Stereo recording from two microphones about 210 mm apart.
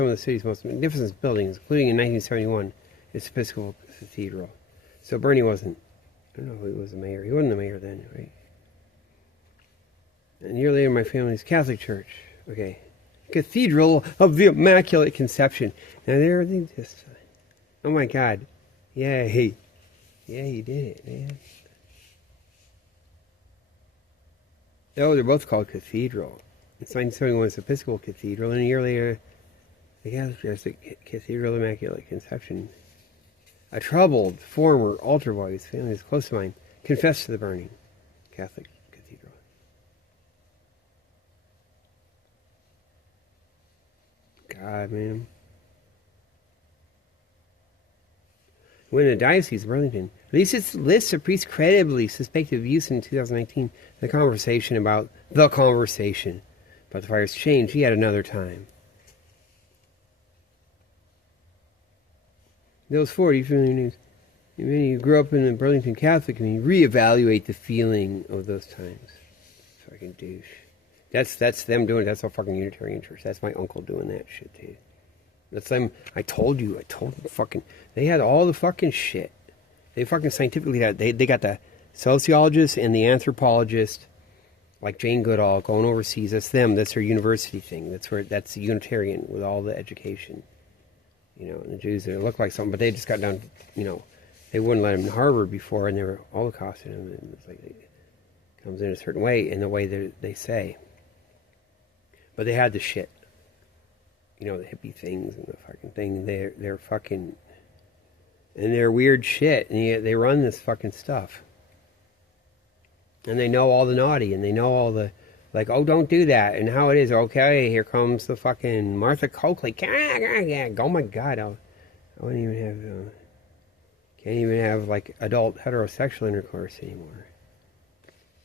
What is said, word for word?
Some of the city's most magnificent buildings, including in nineteen seventy-one, its Episcopal Cathedral. So Bernie wasn't, I don't know who he was the mayor. He wasn't the mayor then, right? And a year later, my family's Catholic Church. Okay. Cathedral of the Immaculate Conception. Now there they just, oh my God. Yay. Yeah, he did it, man. Oh, they're both called Cathedral. It's nineteen seventy-one, it's Episcopal Cathedral, and a year later, the Catholic Cathedral of the Immaculate Conception. A troubled former altar boy whose family is close to mine confessed to the burning Catholic Cathedral. God, man. When the Diocese of Burlington released its list of priests credibly suspected of use in two thousand nineteen, the conversation about the conversation about the fire's changed yet another time. Those forty familiar names. Many who grew up in the Burlington Catholic community reevaluate the feeling of those times. Fucking douche. That's that's them doing it. That's a fucking Unitarian church. That's my uncle doing that shit too. That's them. I told you. I told them fucking. They had all the fucking shit. They fucking scientifically had. They they got the sociologists and the anthropologists, like Jane Goodall, going overseas. That's them. That's their university thing. That's where. That's Unitarian with all the education. You know, and the Jews, they look like something, but they just got down, you know, they wouldn't let them in Harvard before, and they were Holocausted him, and it's like, it comes in a certain way, in the way that they say. But they had the shit. You know, the hippie things and the fucking thing, they're, they're fucking, and they're weird shit, and yet they run this fucking stuff. And they know all the naughty, and they know all the, like, oh, don't do that, and how it is, okay, here comes the fucking Martha Coakley, oh my God, I'll, I wouldn't even have, uh, can't even have, like, adult heterosexual intercourse anymore.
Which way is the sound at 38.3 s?
45° left (ahead or behind).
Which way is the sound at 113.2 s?
40° left (ahead or behind).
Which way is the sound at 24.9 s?
45° left (ahead or behind).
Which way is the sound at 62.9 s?
45° left (ahead or behind).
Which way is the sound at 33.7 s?
45° left (ahead or behind).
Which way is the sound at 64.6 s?
45° left (ahead or behind).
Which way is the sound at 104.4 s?
45° left (ahead or behind).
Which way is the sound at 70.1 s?
45° left (ahead or behind).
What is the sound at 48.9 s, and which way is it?
Speech, 45° left (ahead or behind).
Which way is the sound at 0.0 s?
45° left (ahead or behind).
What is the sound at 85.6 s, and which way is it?
Speech, 45° left (ahead or behind).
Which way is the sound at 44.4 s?
45° left (ahead or behind).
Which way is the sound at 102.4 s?
40° left (ahead or behind).